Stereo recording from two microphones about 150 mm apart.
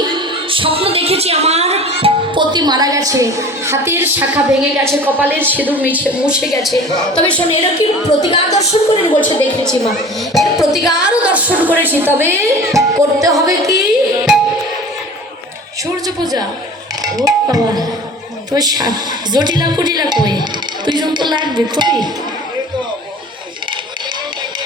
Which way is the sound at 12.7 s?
20° right (ahead or behind).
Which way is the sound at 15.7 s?
25° right (ahead or behind).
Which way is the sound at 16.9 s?
25° right (ahead or behind).